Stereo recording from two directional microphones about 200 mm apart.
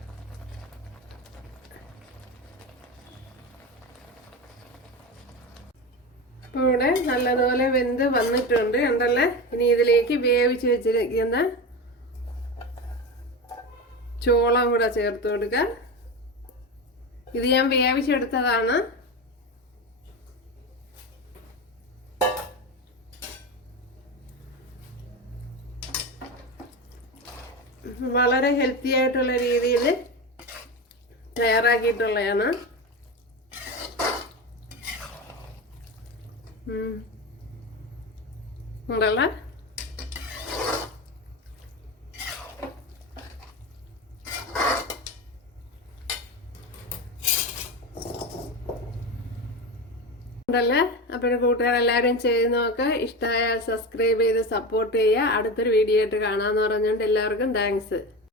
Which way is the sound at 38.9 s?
60° left (ahead or behind).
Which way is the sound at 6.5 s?
50° left (ahead or behind).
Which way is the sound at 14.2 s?
55° left (ahead or behind).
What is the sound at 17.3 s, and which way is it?
Speech, 55° left (ahead or behind).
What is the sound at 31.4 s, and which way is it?
A woman's voice, 55° left (ahead or behind).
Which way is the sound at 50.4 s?
55° left (ahead or behind).